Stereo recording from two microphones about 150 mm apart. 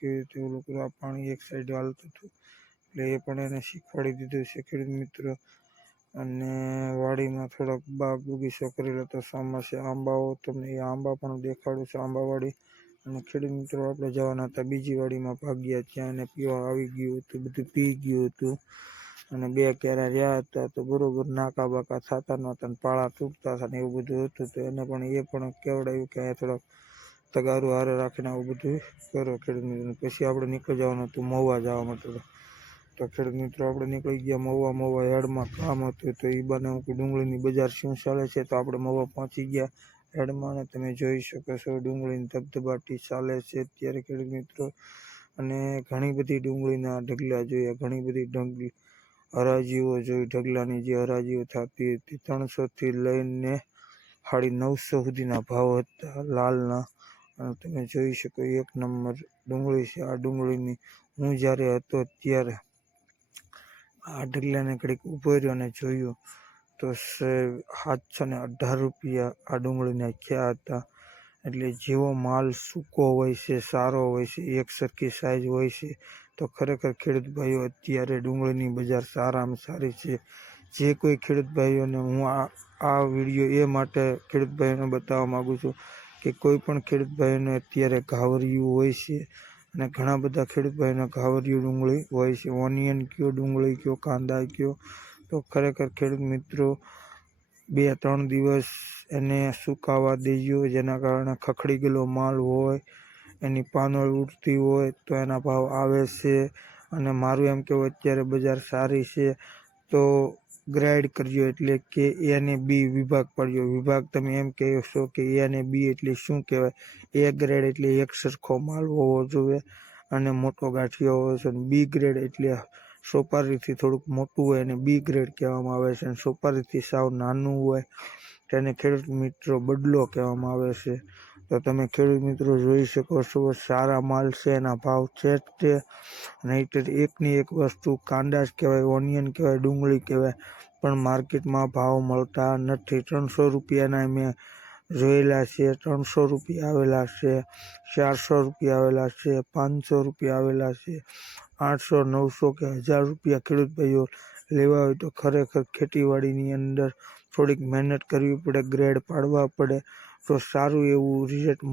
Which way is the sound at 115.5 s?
20° right (ahead or behind).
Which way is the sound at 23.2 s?
20° right (ahead or behind).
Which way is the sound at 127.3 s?
5° right (ahead or behind).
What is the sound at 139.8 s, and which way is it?
Speech, 20° right (ahead or behind).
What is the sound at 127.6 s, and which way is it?
Speech, 20° right (ahead or behind).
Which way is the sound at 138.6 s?
25° right (ahead or behind).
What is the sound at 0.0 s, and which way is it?
Speech, 15° right (ahead or behind).